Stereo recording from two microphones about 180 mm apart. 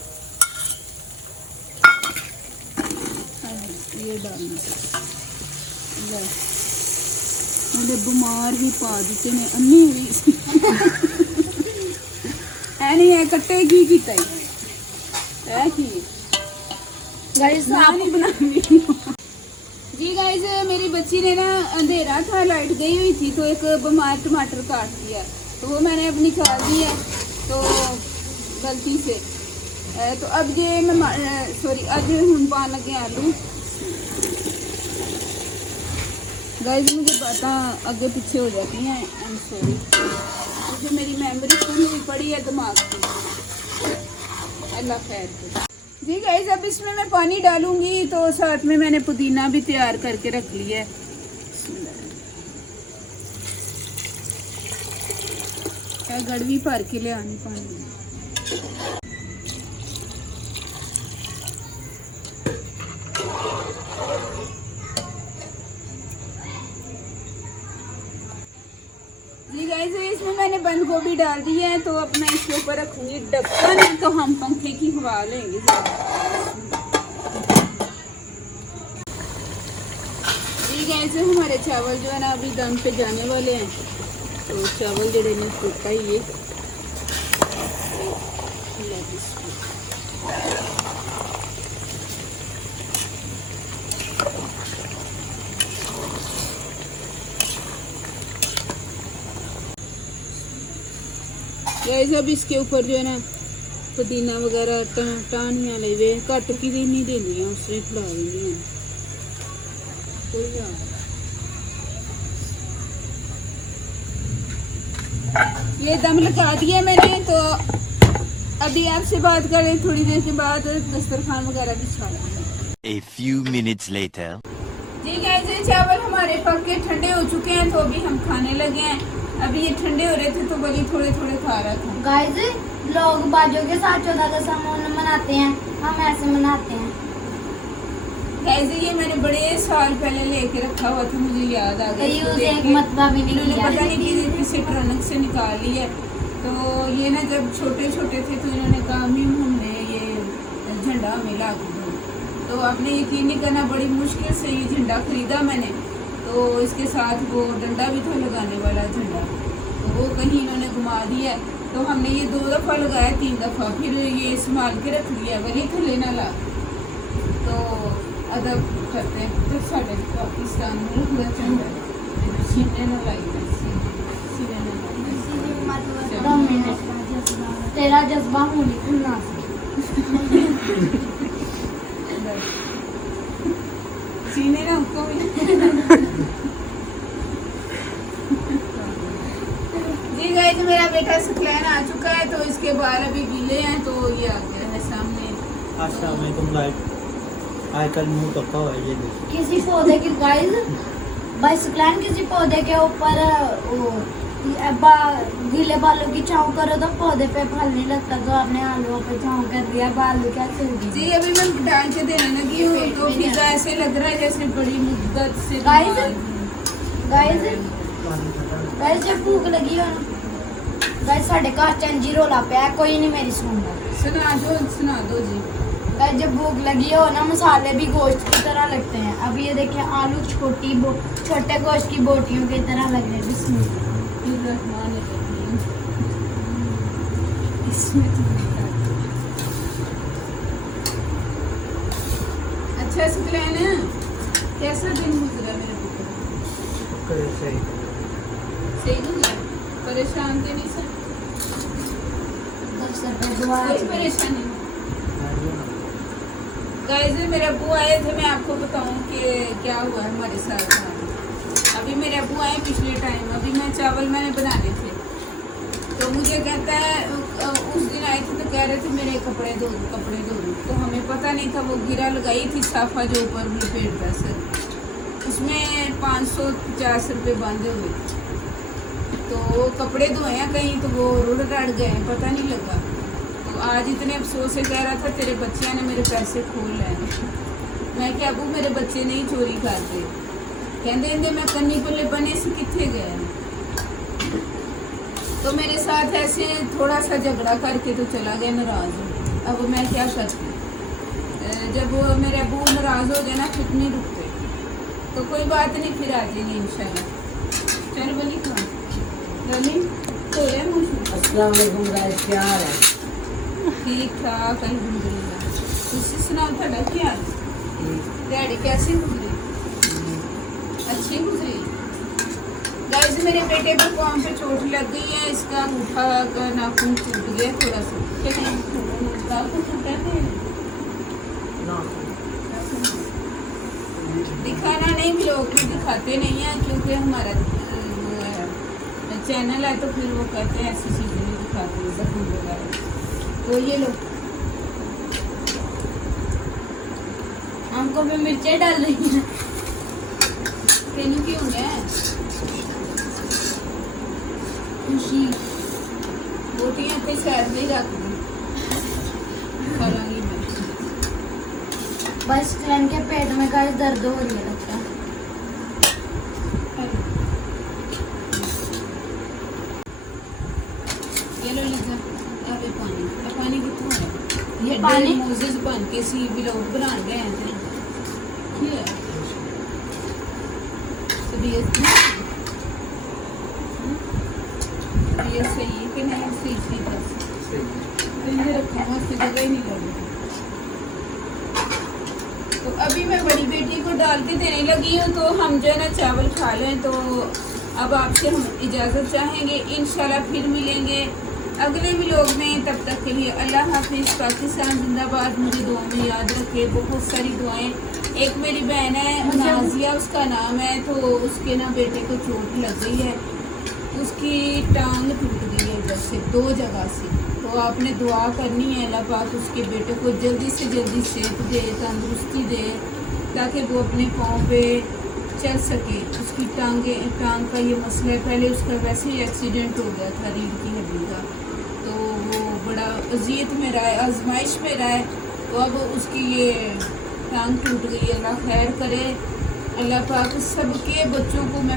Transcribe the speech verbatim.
ये डालना मुझे बीमार भी पा दिते ने अन्नी भी है नहीं है कट्टे की कीता है की गाइस आप बना जी गाइस मेरी बच्ची ने ना अंधेरा था लाइट गई हुई थी तो एक बीमार टमाटर काट दिया तो वो मैंने अब निकाल दिया तो गलती से तो अब ये मैं सॉरी अब हूँ पान लगे आलू गाइस मुझे बातें आगे पीछे हो जाती हैं आई एम सॉरी मुझे मेरी मेमोरी फुल हुई पड़ी है दिमाग की अल्लाह खैर जी गाइस अब इसमें मैं पानी डालूंगी तो साथ में मैंने पुदीना भी तैयार करके रख लिया है क्या गड़वी भर के ले आनी पानी जी गाइस इसमें मैंने बंद गोभी डाल दी है तो अब मैं इसके ऊपर रखूंगी ढक्कन तो हम पंखे की हवा लेंगे जी गाइस हमारे चावल जो है ना अभी दम पे जाने वाले हैं तो चावल जड़े ने फूका ही है गाइस अब इसके ऊपर जो है ना पुदीना वगैरह टानियाँ ले घट की भी नहीं देनी उसने खिला देनी कोई ये दम लगा दिया मैंने तो अभी आपसे बात करें थोड़ी देर के बाद दस्तरखान वगैरह बिछा लेंगे। A few minutes later ji guys चावल हमारे पक के ठंडे हो चुके हैं तो अभी हम खाने लगे हैं। अभी ये ठंडे हो रहे थे तो बड़ी थोड़े थोड़े खा रहा था। गाइस लोग बाजों के साथ चौदह दशहरा मनाते हैं हम ऐसे मनाते हैं। गाइस ये मैंने बड़े साल पहले लेके रखा हुआ था मुझे याद आ गया एक मतबा भी नहीं पता नहीं कि किसी ट्रनक से निकाल ली है तो ये ना जब छोटे छोटे थे तो इन्होंने कहा मिम हमने ये झंडा मिला तो आपने यकीन नहीं करना बड़ी मुश्किल से ये झंडा खरीदा मैंने तो इसके साथ वो डंडा भी था लगाने वाला झंडा तो वो कहीं इन्होंने घुमा दिया तो हमने ये दो दफ़ा लगाया तीन दफ़ा फिर ये संभाल के रख लिया वही थले ना ला तो अदब करते हैं तो साढ़े पाकिस्तान में झंडा सीने ना लाई सीने ना तेरा जज्बा होने खुलना सीने ना हमको जी गाइस मेरा बेटा सुखलैन आ चुका है तो इसके बाल अभी गीले हैं तो ये आ गया है सामने। अस्सलाम वालेकुम गाइस आजकल मुंह तका हुआ है ये किसी पौधे की गाइस भाई सुखलैन किसी पौधे के ऊपर बा, गीले बालों की छाँव करो तो पौधे पे फल नहीं लगता तो आपने आलूओं पे छाँव कर दिया बाल क्या जी अभी मैं डाल के देने लगी हूँ तो फिजा ऐसे लग रहा है जैसे बड़ी मुद्दत से गाइस गाइस गाइस जब भूख लगी हो गाइस साढ़े घर चंजी रोला पे कोई नहीं मेरी सुनता सुना दो सुना दो जी गाइस जब भूख लगी हो ना मसाले भी गोश्त की तरह लगते हैं। अब ये देखिए आलू छोटी छोटे गोश्त की बोटियों की तरह लग रहे हैं इसमें तो अच्छा सुकलैन, कैसा दिन गुजरा मेरे पुत्र? सही सही गुजरा, परेशान तो नहीं सर? कोई परेशानी नहीं। गाइस मेरे अब्बू आए थे, मैं आपको बताऊं कि क्या हुआ हमारे साथ। अभी मेरे अब्बू आए पिछले टाइम, अभी मैं चावल मैंने बनाने थे तो मुझे कहता है, उस दिन आए थे तो कह रहे थे मेरे कपड़े धो दो कपड़े धो दो, तो हमें पता नहीं था वो गिरा लगाई थी साफा जो ऊपर लपेटता सर, उसमें पाँच सौ पचास रुपये बांधे हुए थे। तो वो कपड़े धोए हैं कहीं तो वो रुड़ रड़ गए, पता नहीं लगा। तो आज इतने अफसोस से कह रहा था तेरे बच्चे ने मेरे पैसे खोल लेने। मैं क्या अबू मेरे बच्चे नहीं चोरी करते, कहते मैं कन्नी पल्ले बने से कितने गए। तो मेरे साथ ऐसे थोड़ा सा झगड़ा करके तो चला गया नाराज। अब मैं क्या करती, जब मेरे अबू नाराज हो गए ना फिर नहीं रुकते, तो कोई बात नहीं फिर आ जाएंगे इंशाल्लाह। चल बोली खान बोली तो है मुझे। अस्सलाम वालेकुम गाइस, क्या हाल है? ठीक ठाक अल्हम्दुलिल्लाह। तुसी सुनाओ ਤੁਹਾਡਾ ਕੀ हाल? डैडी कैसे गुजरे? अच्छी गुजरी। गाइस मेरे बेटे को पाँव पे चोट लग गई है, इसका अंगूठा का नाखून टूट गया थोड़ा सा। क्या नाखून टूटा है? दिखाना नहीं, ब्लॉग में दिखाते नहीं है क्योंकि हमारा वो है चैनल है, तो फिर वो कहते हैं ऐसी चीज़ें नहीं दिखाते जख्म वगैरह। तो ये लो हमको भी मिर्चें डाल रही हैं। तेनू क्यों है खुशी? बोटियां पे शायद नहीं रख दी खालांगी मैं। बस क्लैन के पेट में का दर्द हो रही है लगता है। ये लो लीजा अबे पानी पानी कितना है? ये पानी मोजेस बन के सी ब्लॉग बना गए हैं। तबीयत तबीयत सही है कि नहीं? सही सही सही रखा उसकी जगह ही नहीं लगी। तो अभी मैं बड़ी बेटी को डाल के देने लगी हूँ, तो हम जो है ना चावल खा लें। तो अब आपसे हम इजाज़त चाहेंगे, इंशाल्लाह फिर मिलेंगे अगले व्लॉग में। तब तक के लिए अल्लाह हाफिज़। पाकिस्तान जिंदाबाद। मुझे दुआ में याद रखे, बहुत सारी दुआएं। एक मेरी बहन है नाजिया, उसका नाम है, तो उसके ना बेटे को चोट लग गई है, उसकी टांग टूट गई है इधर से दो जगह से। तो आपने दुआ करनी है अल्लाह पाक उसके बेटे को जल्दी से जल्दी सेहत दे, तंदुरुस्ती दे, ताकि वो अपने पाँव पे चल सके। उसकी टांगे टांग का ये मसला है, पहले उसका वैसे ही एक्सीडेंट हो गया था रीढ़ की हड्डी का, तो वो बड़ा अजियत में रहा है, आजमाइश में रहा है। तो अब उसकी ये टांग टूट गई। अल्लाह खैर करे, अल्लाह पाक सबके बच्चों को मैं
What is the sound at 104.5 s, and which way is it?
Speech, 25° left (ahead or behind).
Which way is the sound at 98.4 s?
35° left (ahead or behind).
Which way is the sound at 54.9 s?
35° left (ahead or behind).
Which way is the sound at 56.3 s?
15° left (ahead or behind).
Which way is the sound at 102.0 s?
35° left (ahead or behind).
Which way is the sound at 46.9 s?
25° left (ahead or behind).